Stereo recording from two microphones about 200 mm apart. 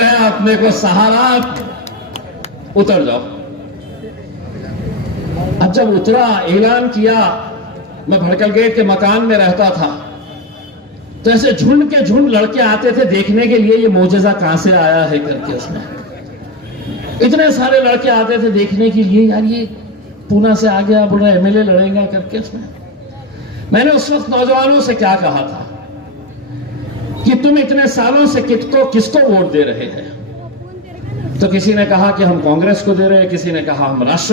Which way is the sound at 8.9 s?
50° right (ahead or behind).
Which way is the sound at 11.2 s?
50° right (ahead or behind).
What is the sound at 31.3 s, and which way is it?
A man's voice, 50° right (ahead or behind).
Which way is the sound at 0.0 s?
50° right (ahead or behind).